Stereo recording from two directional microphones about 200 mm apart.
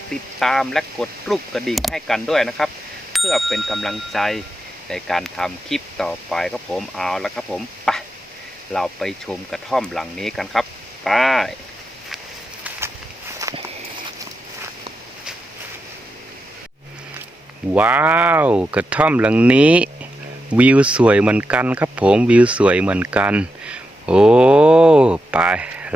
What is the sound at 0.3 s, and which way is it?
Speech, centre (ahead or behind).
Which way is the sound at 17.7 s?
10° right (ahead or behind).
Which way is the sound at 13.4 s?
15° right (ahead or behind).